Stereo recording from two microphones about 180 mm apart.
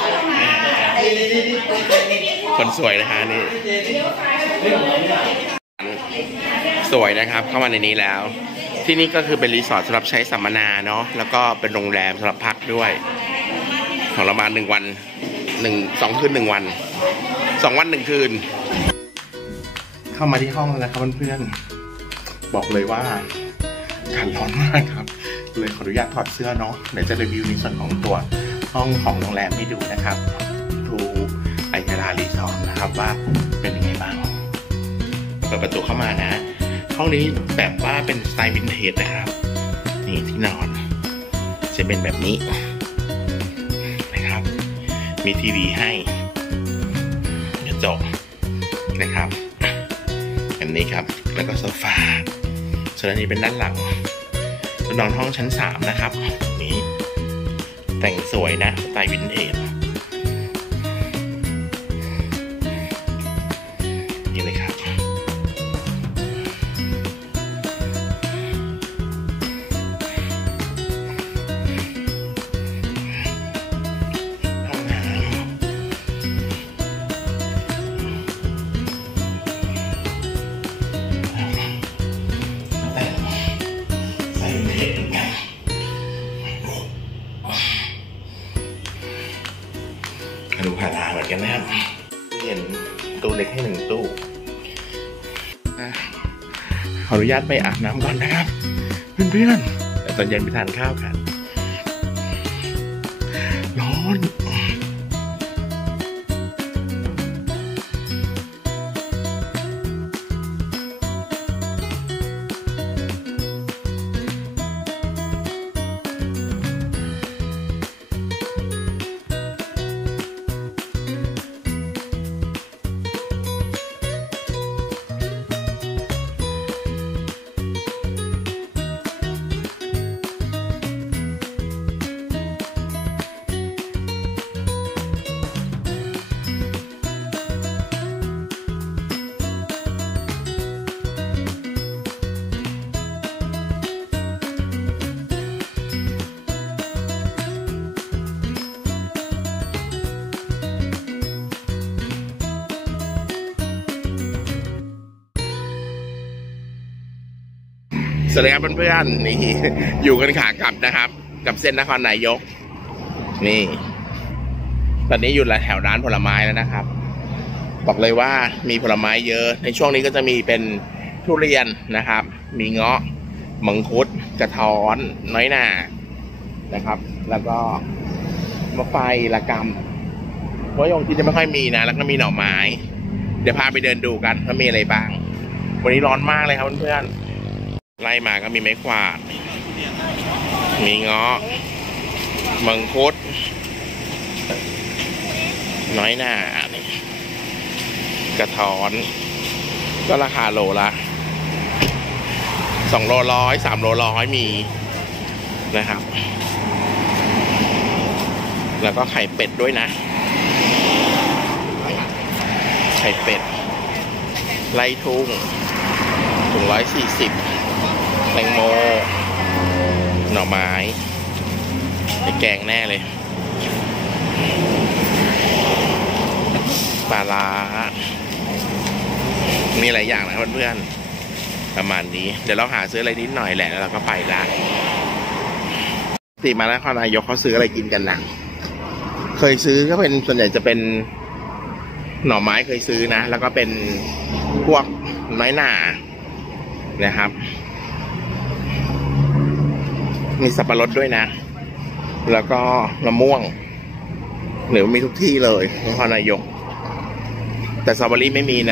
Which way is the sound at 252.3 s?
10° right (ahead or behind).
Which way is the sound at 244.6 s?
20° right (ahead or behind).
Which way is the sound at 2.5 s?
Centre (ahead or behind).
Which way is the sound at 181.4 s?
Centre (ahead or behind).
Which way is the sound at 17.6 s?
15° right (ahead or behind).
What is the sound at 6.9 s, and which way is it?
A man's voice, 5° right (ahead or behind).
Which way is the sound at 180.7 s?
10° right (ahead or behind).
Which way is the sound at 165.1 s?
5° left (ahead or behind).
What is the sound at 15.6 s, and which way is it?
A man's voice, 25° right (ahead or behind).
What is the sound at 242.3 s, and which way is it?
Speech, 5° right (ahead or behind).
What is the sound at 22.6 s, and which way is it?
Speech, centre (ahead or behind).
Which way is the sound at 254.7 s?
10° right (ahead or behind).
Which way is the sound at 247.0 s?
10° right (ahead or behind).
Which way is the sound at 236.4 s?
5° right (ahead or behind).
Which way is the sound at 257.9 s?
10° right (ahead or behind).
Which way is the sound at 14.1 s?
10° right (ahead or behind).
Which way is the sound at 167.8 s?
10° right (ahead or behind).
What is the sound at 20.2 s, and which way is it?
Speech, 10° right (ahead or behind).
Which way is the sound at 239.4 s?
20° right (ahead or behind).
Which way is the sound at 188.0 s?
10° right (ahead or behind).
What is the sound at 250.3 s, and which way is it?
Speech, 15° right (ahead or behind).